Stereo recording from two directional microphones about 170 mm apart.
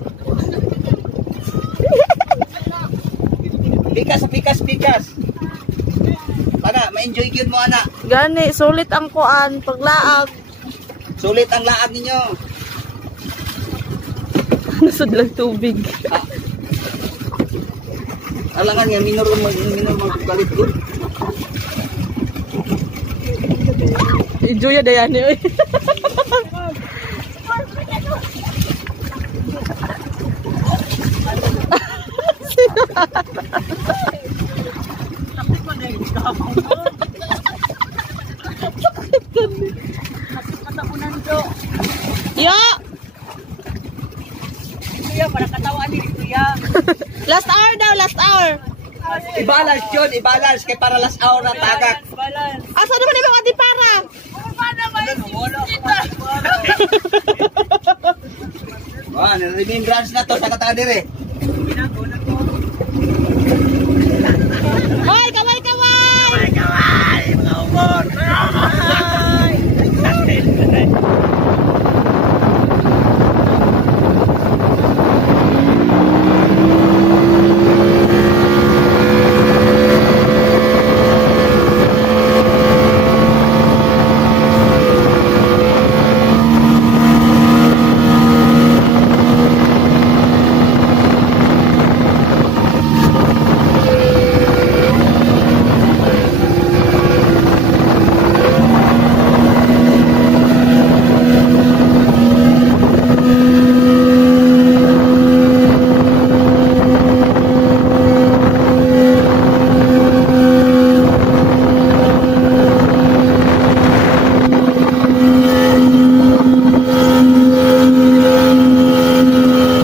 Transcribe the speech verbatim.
Pikas, pikas, pikas. Para ma-enjoy gyud mo ana. Gani sulit ang kuan paglaag. Sulit ang laag ninyo. Nasud lang tubig. Ah. Alangan nga minor mag minor magpalit gud. Enjoy ya dayane oy. Yo. Kuya para katawaan ni kuya. Last hour daw, last hour. I-balance yun, i-balance kay para last hour na tagak. Asa naman yung mga di para? Wah, remembrance na to sa katadire. Hoy, kaway, kaway! Kaway, kaway! Mga umor! Kaway!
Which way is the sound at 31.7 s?
30° right (ahead or behind).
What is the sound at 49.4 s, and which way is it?
A man's voice, 55° right (ahead or behind).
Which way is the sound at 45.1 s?
5° right (ahead or behind).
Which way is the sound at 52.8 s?
45° right (ahead or behind).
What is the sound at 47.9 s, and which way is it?
A child's voice, 35° right (ahead or behind).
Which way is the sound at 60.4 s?
30° right (ahead or behind).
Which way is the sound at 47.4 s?
35° right (ahead or behind).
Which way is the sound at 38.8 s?
30° right (ahead or behind).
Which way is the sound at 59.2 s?
50° right (ahead or behind).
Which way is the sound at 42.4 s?
30° right (ahead or behind).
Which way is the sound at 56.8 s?
45° right (ahead or behind).